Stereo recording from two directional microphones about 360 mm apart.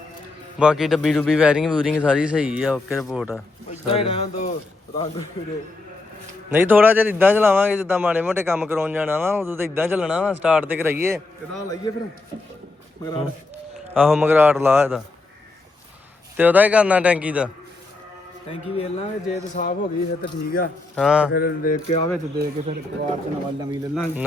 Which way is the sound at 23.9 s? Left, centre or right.
Centre.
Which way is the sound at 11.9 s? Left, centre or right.
Centre.